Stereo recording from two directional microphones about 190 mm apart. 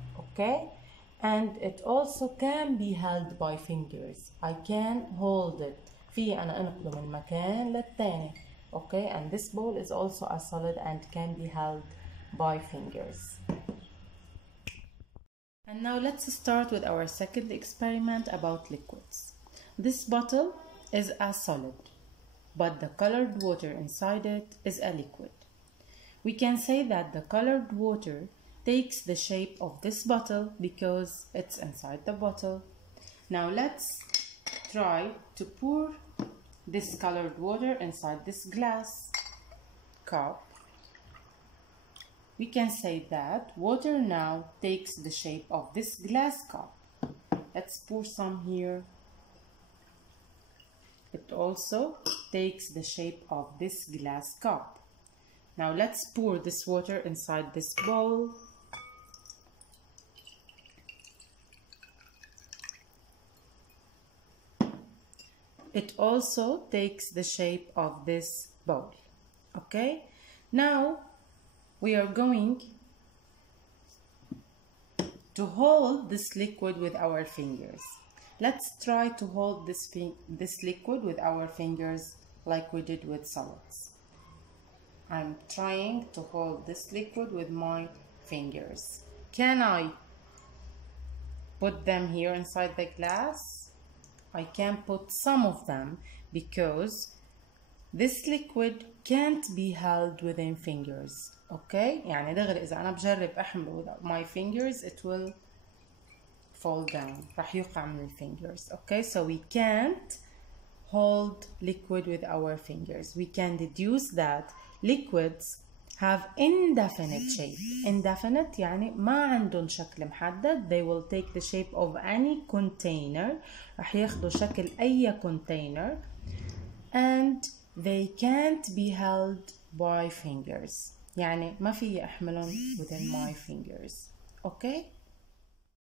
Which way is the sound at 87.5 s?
45° right (ahead or behind).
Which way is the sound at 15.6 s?
40° right (ahead or behind).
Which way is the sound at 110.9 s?
50° right (ahead or behind).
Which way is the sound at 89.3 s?
50° right (ahead or behind).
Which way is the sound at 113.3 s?
45° right (ahead or behind).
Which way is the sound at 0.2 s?
15° right (ahead or behind).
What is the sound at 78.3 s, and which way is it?
Speech, 45° right (ahead or behind).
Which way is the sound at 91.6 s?
50° right (ahead or behind).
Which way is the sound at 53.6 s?
40° right (ahead or behind).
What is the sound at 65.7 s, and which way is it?
Speech, 45° right (ahead or behind).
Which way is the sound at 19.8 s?
40° right (ahead or behind).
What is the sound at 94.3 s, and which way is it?
Speech, 50° right (ahead or behind).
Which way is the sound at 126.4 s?
50° right (ahead or behind).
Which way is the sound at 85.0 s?
50° right (ahead or behind).